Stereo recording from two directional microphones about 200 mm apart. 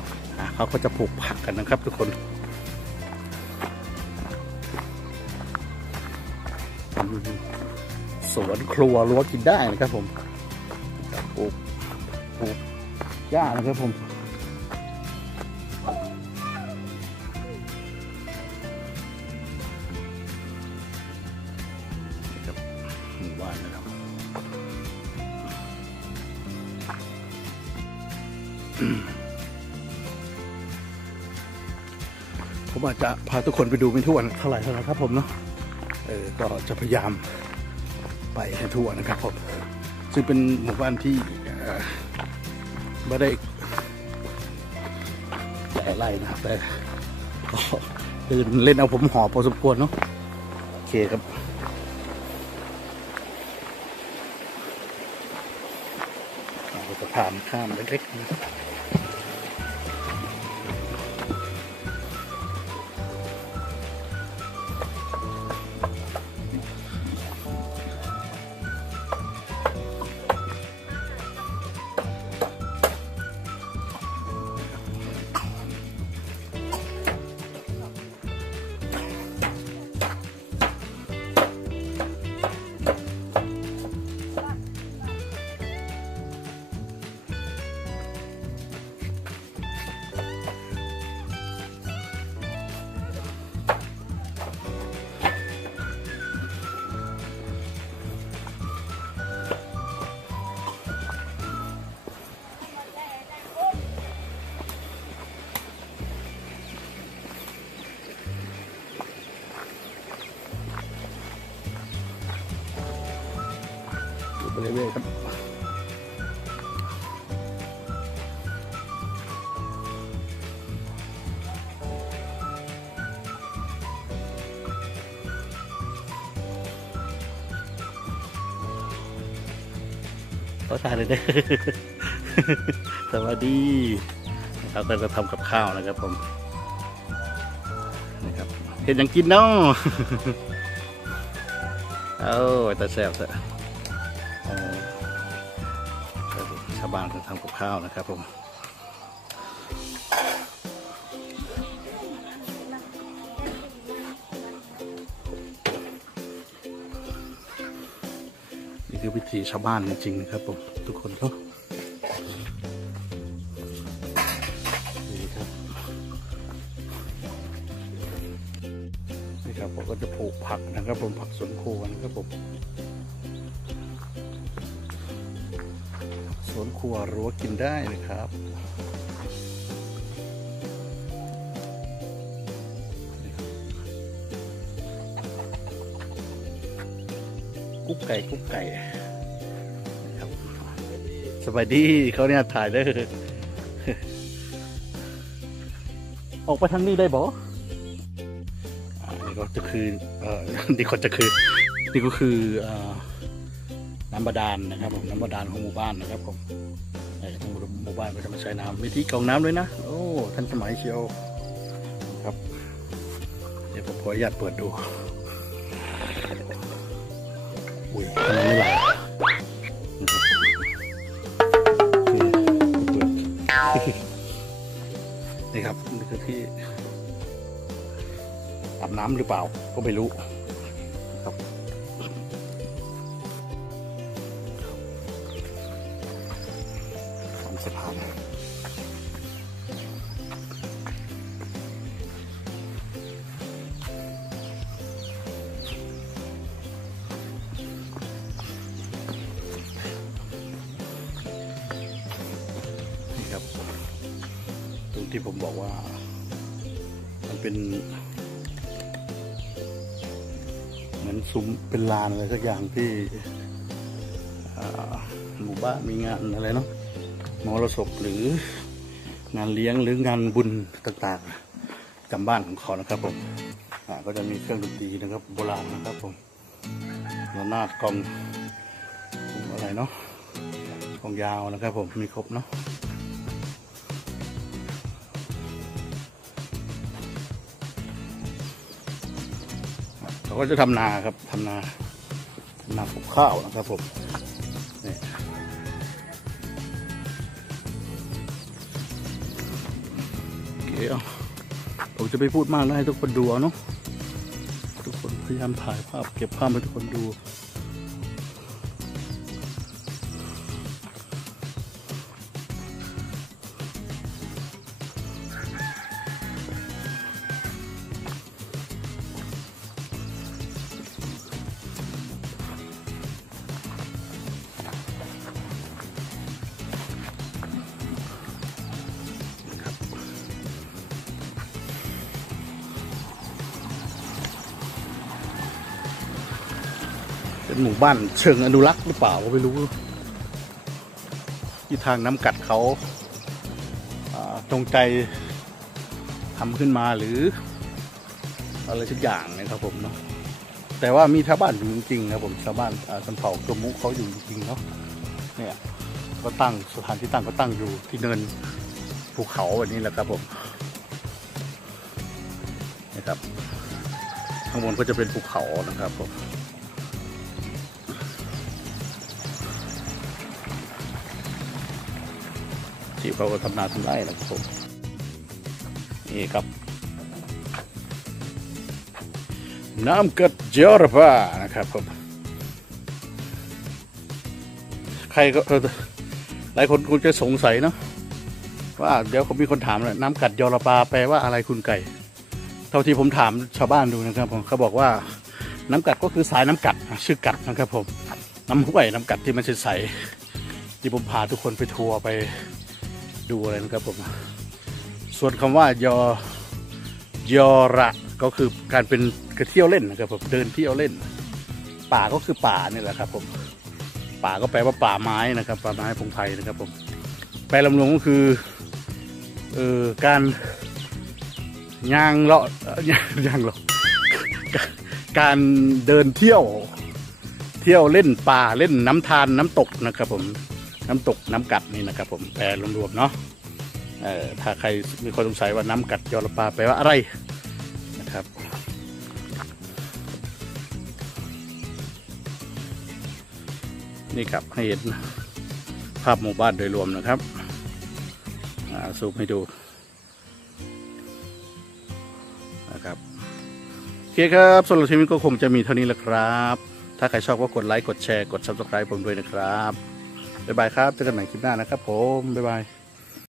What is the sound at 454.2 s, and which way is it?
Speech, centre (ahead or behind).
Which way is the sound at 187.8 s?
5° left (ahead or behind).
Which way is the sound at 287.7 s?
Centre (ahead or behind).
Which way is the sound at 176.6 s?
5° right (ahead or behind).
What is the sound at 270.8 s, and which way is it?
Speech, 15° left (ahead or behind).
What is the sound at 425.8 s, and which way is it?
Speech, 15° right (ahead or behind).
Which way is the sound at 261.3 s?
15° right (ahead or behind).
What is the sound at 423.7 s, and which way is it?
Music, centre (ahead or behind).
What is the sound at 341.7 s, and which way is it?
Speech, centre (ahead or behind).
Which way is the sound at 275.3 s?
Centre (ahead or behind).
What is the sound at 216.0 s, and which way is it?
Music, centre (ahead or behind).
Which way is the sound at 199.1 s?
5° right (ahead or behind).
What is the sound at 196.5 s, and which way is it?
Speech, centre (ahead or behind).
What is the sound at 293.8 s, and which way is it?
Music, centre (ahead or behind).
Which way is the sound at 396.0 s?
15° right (ahead or behind).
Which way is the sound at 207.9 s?
Centre (ahead or behind).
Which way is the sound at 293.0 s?
20° right (ahead or behind).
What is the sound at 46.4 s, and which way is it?
Speech, 20° right (ahead or behind).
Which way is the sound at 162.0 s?
50° right (ahead or behind).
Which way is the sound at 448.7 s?
10° right (ahead or behind).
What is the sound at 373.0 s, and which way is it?
Speech, centre (ahead or behind).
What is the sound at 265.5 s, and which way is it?
Speech, centre (ahead or behind).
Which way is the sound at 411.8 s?
15° right (ahead or behind).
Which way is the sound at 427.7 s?
10° right (ahead or behind).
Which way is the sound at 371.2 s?
Centre (ahead or behind).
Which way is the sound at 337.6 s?
15° right (ahead or behind).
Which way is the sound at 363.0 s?
Centre (ahead or behind).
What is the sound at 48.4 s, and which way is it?
Speech, 15° right (ahead or behind).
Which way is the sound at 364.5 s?
Centre (ahead or behind).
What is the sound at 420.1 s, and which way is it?
Speech, 15° right (ahead or behind).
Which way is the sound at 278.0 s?
Centre (ahead or behind).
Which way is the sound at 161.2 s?
25° right (ahead or behind).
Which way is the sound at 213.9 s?
Centre (ahead or behind).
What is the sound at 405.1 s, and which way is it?
Speech, centre (ahead or behind).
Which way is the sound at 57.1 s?
10° right (ahead or behind).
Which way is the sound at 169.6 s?
5° left (ahead or behind).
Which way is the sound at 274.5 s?
15° right (ahead or behind).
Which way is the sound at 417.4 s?
5° right (ahead or behind).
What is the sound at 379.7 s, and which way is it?
Speech, centre (ahead or behind).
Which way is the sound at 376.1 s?
Centre (ahead or behind).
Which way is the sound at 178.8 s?
Centre (ahead or behind).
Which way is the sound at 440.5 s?
Centre (ahead or behind).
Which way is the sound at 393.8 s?
Centre (ahead or behind).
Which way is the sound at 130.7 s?
5° right (ahead or behind).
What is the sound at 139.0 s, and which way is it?
Speech, centre (ahead or behind).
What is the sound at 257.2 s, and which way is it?
Speech, centre (ahead or behind).